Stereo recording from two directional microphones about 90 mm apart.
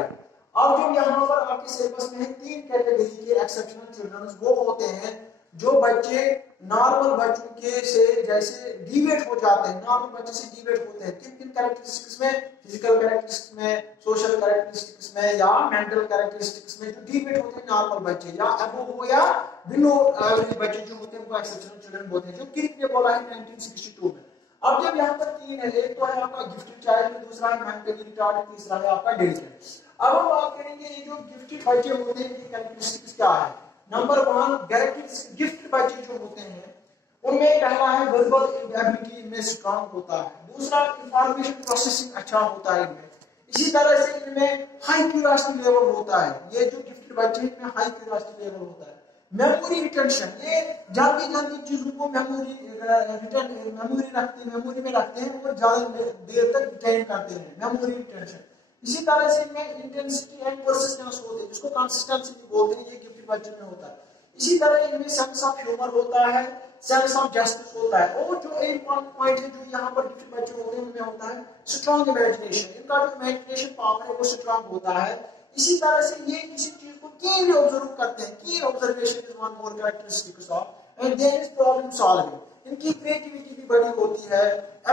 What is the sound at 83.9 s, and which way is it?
A man's voice, 40° left (ahead or behind).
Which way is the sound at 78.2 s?
45° left (ahead or behind).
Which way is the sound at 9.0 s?
30° left (ahead or behind).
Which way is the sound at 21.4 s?
35° left (ahead or behind).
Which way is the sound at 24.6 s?
40° left (ahead or behind).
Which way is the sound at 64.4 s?
40° left (ahead or behind).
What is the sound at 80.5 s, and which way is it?
A man's voice, 45° left (ahead or behind).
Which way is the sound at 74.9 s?
50° left (ahead or behind).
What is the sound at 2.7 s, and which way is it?
Speech, 35° left (ahead or behind).